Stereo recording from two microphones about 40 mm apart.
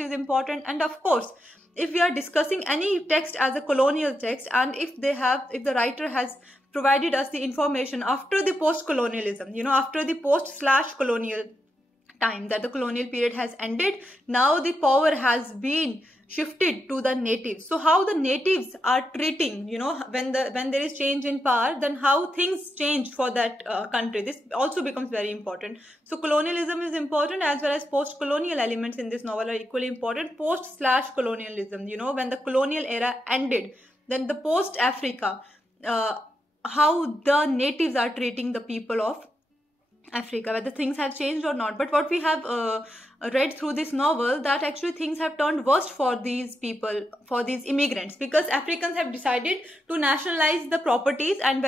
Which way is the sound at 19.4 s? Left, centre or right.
Centre.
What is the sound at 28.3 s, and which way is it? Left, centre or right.
Speech, right.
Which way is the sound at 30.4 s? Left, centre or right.
Right.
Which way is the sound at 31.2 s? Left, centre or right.
Right.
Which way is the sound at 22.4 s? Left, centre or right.
Right.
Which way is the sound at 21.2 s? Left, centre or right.
Right.